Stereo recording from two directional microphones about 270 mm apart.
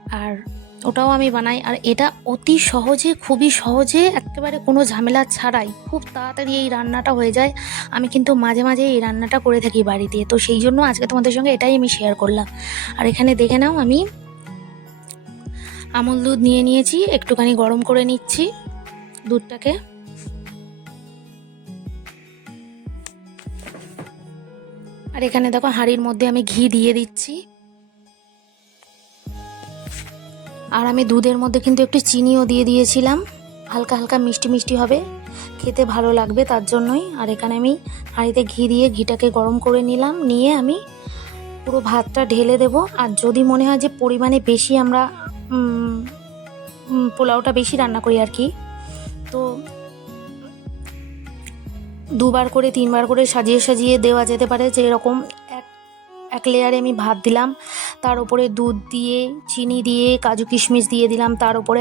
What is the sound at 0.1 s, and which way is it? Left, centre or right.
A woman's voice, right.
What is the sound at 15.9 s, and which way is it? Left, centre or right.
A woman's voice, right.